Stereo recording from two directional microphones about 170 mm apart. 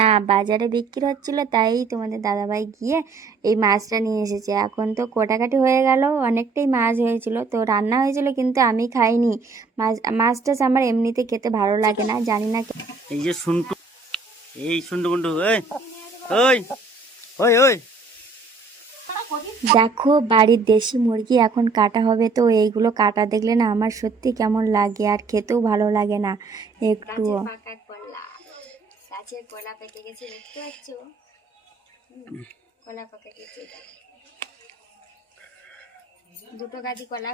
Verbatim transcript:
হ্যাঁ, বাজারে বিক্রি হচ্ছিল, তাই তোমাদের দাদাভাই গিয়ে এই মাছটা নিয়ে এসেছে। এখন তো কোটাকাটি হয়ে গেল, অনেকটাই মাছ হয়েছিল, তো রান্না হয়েছিল, কিন্তু আমি খাইনি। মাছ মাছটা আমার এমনিতে খেতে ভালো লাগে না, জানি না। এই যে শুনটু, এই শুনটু গুন্টু, ওই ওই ওই ওই দেখো, বাড়ির দেশি মুরগি এখন কাটা হবে, তো এইগুলো কাটা দেখলে না আমার সত্যি কেমন লাগে, আর খেতেও ভালো লাগে না একটুও। গাছের কলা পেকে গেছে, দেখতে পাচ্ছ, কলা পেকে গেছে, দুটো গাছি কলা।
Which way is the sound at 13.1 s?
5° left (ahead or behind).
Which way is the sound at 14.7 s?
5° left (ahead or behind).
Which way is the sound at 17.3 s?
15° left (ahead or behind).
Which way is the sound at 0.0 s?
35° right (ahead or behind).